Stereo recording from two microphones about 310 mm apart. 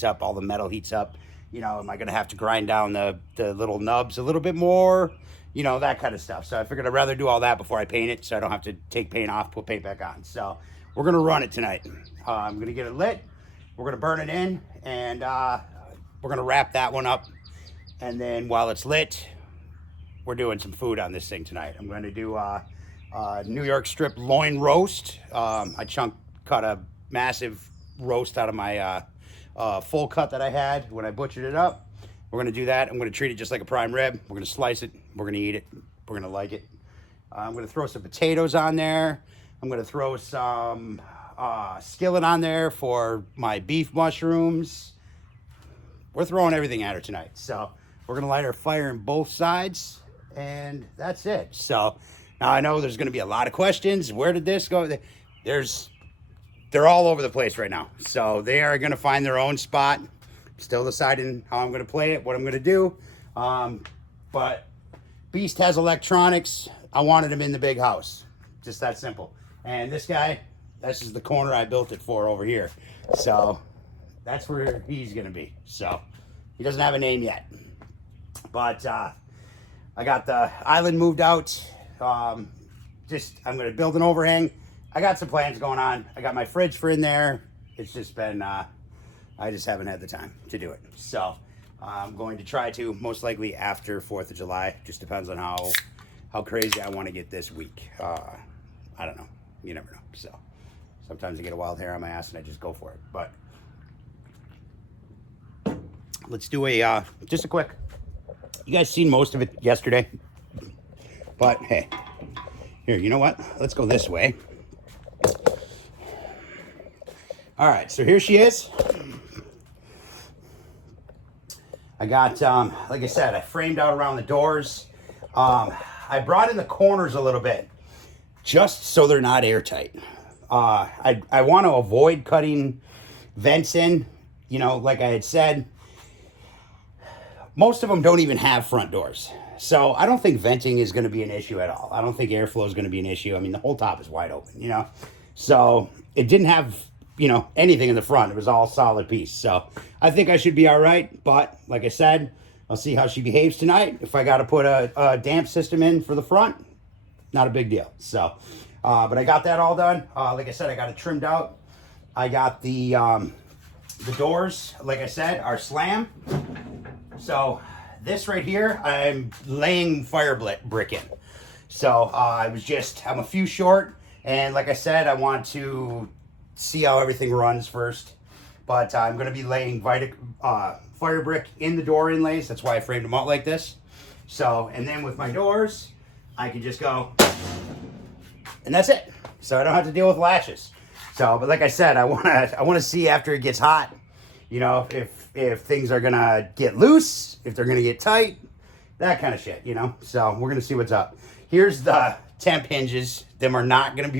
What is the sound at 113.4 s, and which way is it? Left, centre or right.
Speech, right.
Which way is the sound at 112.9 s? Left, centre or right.
Right.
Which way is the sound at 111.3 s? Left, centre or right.
Centre.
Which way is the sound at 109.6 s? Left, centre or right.
Centre.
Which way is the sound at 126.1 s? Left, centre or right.
Centre.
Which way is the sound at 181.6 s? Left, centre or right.
Centre.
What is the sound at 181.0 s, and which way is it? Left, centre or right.
Speech, centre.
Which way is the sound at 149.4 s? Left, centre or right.
Right.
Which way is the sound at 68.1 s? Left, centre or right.
Centre.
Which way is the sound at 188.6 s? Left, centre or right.
Centre.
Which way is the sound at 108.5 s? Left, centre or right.
Right.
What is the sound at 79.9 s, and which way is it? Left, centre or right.
A man's voice, centre.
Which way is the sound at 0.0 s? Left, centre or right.
Centre.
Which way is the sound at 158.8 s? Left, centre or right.
Right.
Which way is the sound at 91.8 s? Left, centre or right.
Centre.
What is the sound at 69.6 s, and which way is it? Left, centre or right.
Speech, centre.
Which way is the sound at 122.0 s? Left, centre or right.
Centre.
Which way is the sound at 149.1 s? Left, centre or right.
Right.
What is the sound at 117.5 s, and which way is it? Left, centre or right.
Speech, right.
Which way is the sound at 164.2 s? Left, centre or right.
Centre.